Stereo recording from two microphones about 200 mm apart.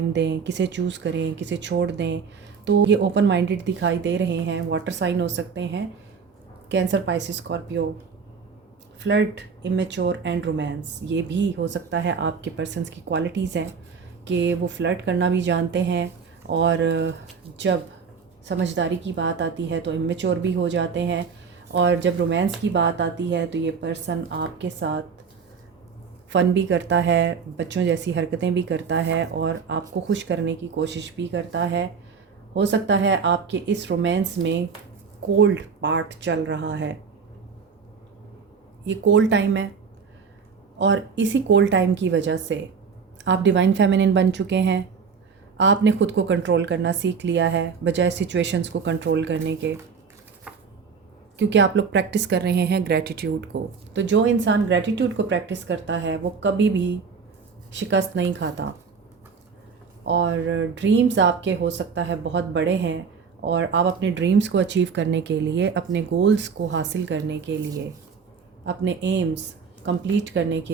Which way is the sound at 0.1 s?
60° right (ahead or behind).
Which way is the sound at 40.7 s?
65° right (ahead or behind).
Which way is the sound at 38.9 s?
65° right (ahead or behind).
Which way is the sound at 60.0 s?
65° right (ahead or behind).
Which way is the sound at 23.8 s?
60° right (ahead or behind).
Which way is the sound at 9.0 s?
60° right (ahead or behind).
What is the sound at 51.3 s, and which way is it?
A woman's voice, 65° right (ahead or behind).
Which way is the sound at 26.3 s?
65° right (ahead or behind).